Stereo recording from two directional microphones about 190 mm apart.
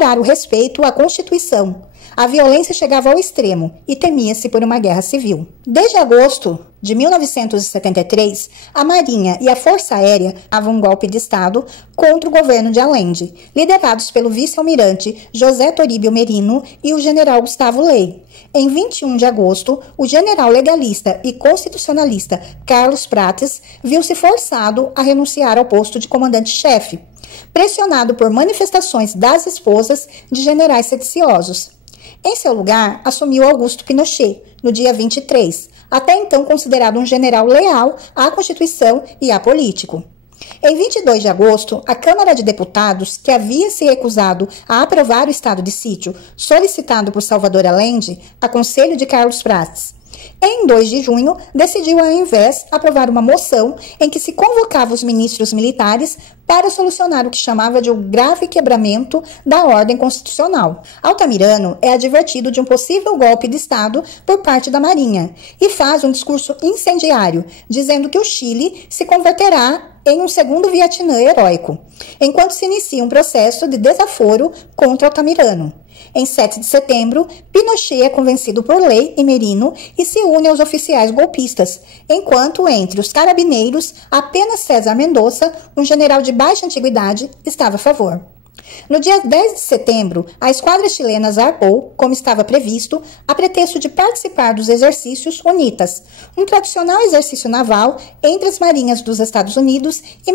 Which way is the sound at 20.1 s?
45° left (ahead or behind).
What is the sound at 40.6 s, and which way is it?
A woman's voice, 45° left (ahead or behind).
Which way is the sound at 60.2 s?
45° left (ahead or behind).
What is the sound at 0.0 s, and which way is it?
A woman's voice, 50° left (ahead or behind).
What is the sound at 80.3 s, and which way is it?
A woman's voice, 45° left (ahead or behind).